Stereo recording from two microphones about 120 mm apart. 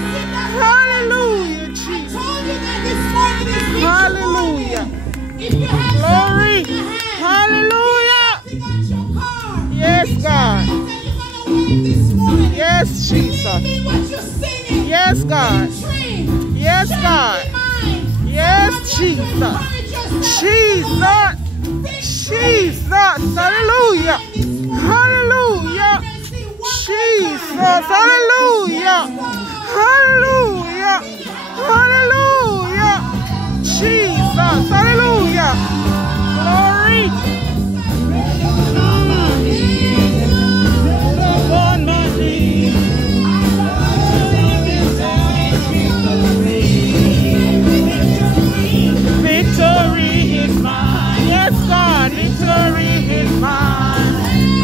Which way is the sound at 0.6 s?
40° right (ahead or behind).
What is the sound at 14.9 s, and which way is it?
Speech, 40° right (ahead or behind).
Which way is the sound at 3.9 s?
40° right (ahead or behind).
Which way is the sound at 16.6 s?
35° right (ahead or behind).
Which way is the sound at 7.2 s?
50° right (ahead or behind).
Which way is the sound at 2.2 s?
Centre (ahead or behind).